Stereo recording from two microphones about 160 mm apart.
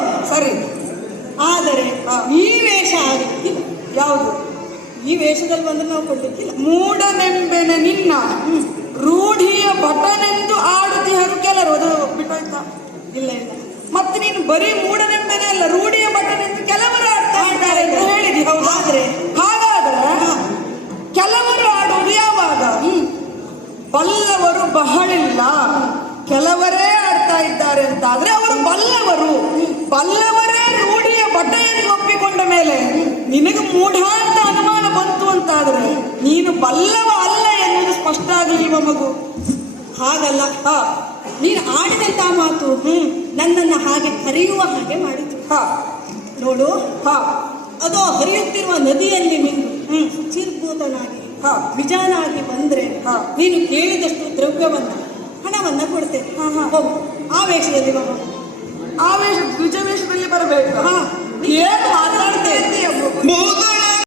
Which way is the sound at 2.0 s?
40° right (ahead or behind).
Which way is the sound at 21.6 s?
40° right (ahead or behind).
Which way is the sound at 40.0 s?
40° right (ahead or behind).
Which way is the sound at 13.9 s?
40° right (ahead or behind).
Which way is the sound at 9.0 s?
40° right (ahead or behind).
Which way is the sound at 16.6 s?
40° right (ahead or behind).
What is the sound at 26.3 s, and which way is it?
Speech, 40° right (ahead or behind).